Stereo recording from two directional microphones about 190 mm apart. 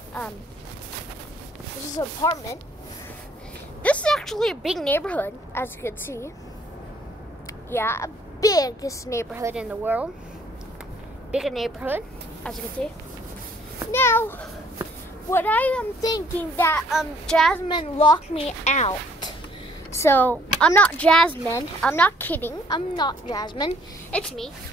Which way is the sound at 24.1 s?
5° left (ahead or behind).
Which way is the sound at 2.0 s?
20° left (ahead or behind).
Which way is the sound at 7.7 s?
10° left (ahead or behind).